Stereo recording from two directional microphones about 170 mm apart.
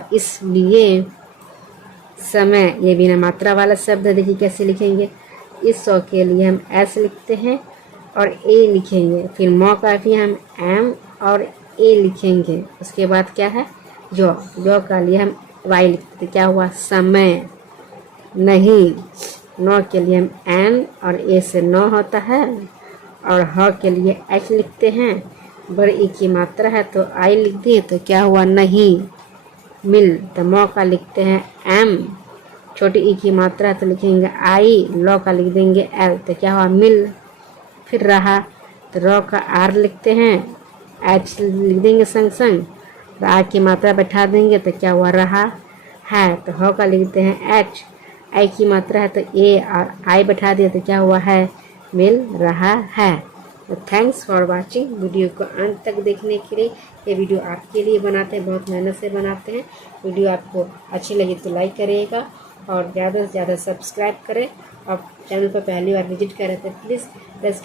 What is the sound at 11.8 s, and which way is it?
A woman's voice, 70° right (ahead or behind).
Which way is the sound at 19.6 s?
85° right.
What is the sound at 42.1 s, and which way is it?
Speech, 85° right.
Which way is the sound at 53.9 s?
65° right (ahead or behind).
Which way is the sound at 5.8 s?
65° right (ahead or behind).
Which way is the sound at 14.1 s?
75° right (ahead or behind).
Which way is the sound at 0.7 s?
90° right.